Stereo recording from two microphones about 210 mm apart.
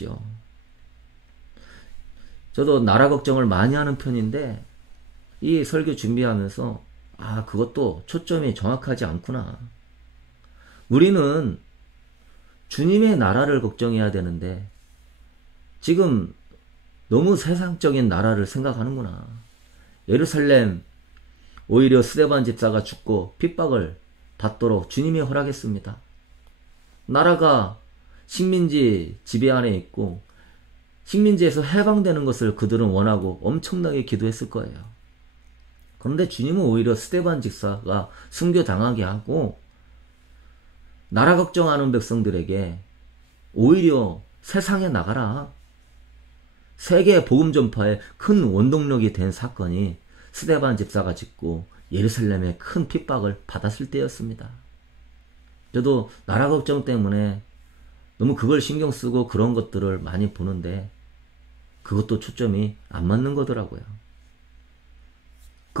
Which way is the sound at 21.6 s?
90° right.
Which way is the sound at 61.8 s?
90° right.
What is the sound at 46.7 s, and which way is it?
Speech, 90° right.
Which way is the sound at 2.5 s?
90° right.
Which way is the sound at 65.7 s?
90° right.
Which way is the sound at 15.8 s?
85° right.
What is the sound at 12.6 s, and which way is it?
Speech, 90° right.